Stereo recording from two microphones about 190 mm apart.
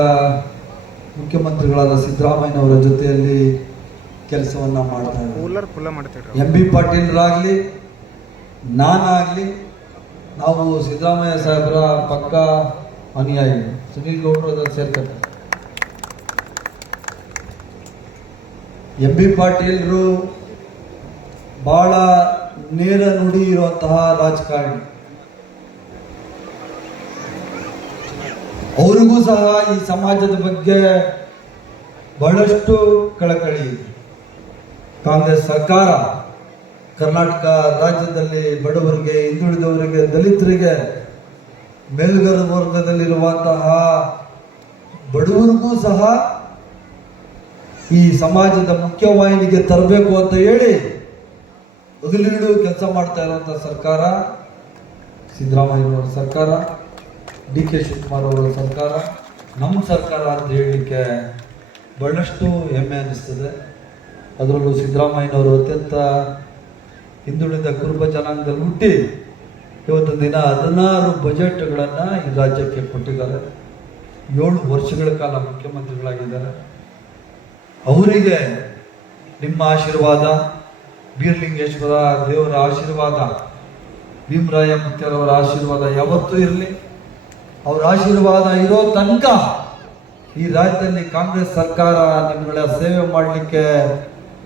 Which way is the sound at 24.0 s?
20° left (ahead or behind).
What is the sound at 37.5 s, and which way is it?
A man's voice, 15° left (ahead or behind).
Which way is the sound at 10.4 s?
20° left (ahead or behind).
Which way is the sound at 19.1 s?
20° left (ahead or behind).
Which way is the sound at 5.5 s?
10° right (ahead or behind).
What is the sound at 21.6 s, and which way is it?
A man's voice, 20° left (ahead or behind).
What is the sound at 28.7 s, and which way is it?
A man's voice, 15° left (ahead or behind).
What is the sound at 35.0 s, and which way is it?
A man's voice, 15° left (ahead or behind).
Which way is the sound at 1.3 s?
20° left (ahead or behind).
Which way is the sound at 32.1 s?
20° left (ahead or behind).